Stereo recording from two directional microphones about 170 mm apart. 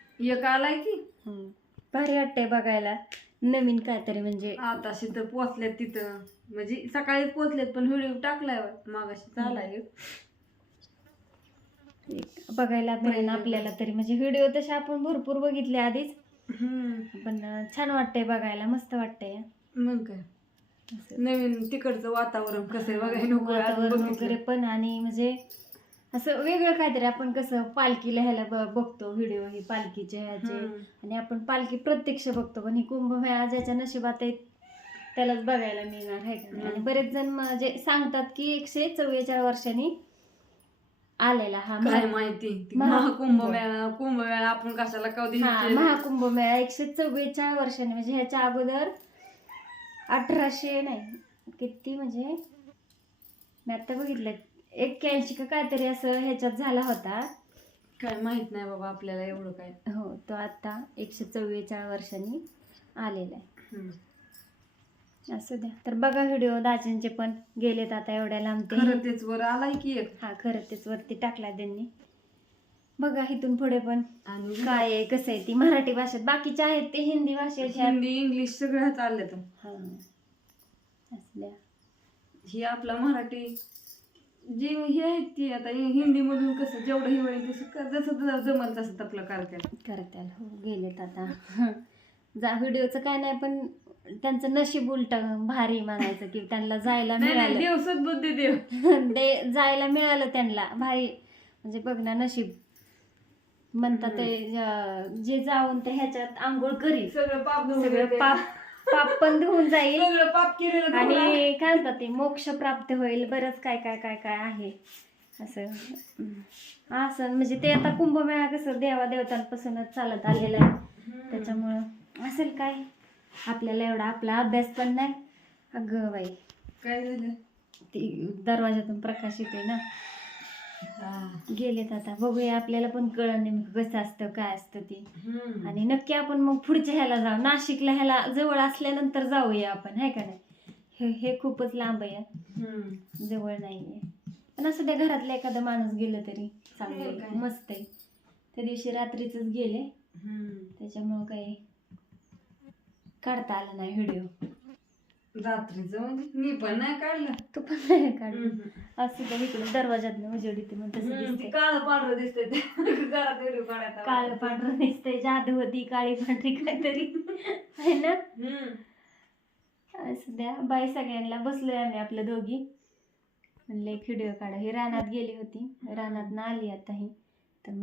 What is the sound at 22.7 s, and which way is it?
Speech, 10° left (ahead or behind).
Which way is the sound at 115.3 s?
Centre (ahead or behind).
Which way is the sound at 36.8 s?
15° right (ahead or behind).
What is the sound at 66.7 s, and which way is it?
A woman's voice, 10° right (ahead or behind).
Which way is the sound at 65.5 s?
15° right (ahead or behind).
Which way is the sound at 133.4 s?
10° right (ahead or behind).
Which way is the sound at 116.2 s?
15° right (ahead or behind).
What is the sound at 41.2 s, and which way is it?
A woman's voice, 25° right (ahead or behind).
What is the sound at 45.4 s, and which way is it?
A woman's voice, 20° right (ahead or behind).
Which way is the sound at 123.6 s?
15° right (ahead or behind).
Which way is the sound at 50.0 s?
20° right (ahead or behind).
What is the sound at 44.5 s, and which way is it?
Speech, centre (ahead or behind).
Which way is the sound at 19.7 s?
10° left (ahead or behind).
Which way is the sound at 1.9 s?
25° right (ahead or behind).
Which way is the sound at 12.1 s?
20° right (ahead or behind).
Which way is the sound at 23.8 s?
15° right (ahead or behind).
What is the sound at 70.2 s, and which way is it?
A woman's voice, 15° right (ahead or behind).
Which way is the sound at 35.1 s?
10° right (ahead or behind).